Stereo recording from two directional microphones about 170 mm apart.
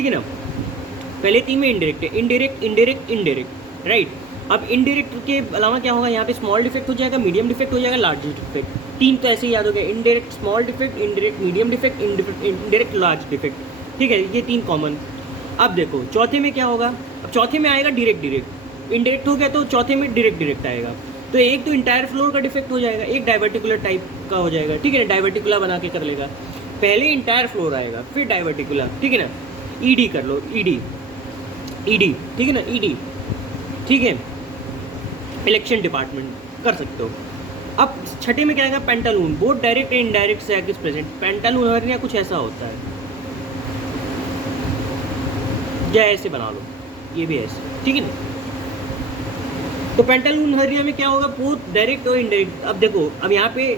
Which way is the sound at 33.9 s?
35° right (ahead or behind).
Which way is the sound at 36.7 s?
35° right (ahead or behind).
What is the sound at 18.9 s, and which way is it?
Speech, 30° right (ahead or behind).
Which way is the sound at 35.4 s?
40° right (ahead or behind).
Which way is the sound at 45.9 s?
35° right (ahead or behind).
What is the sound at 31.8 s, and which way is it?
Speech, 35° right (ahead or behind).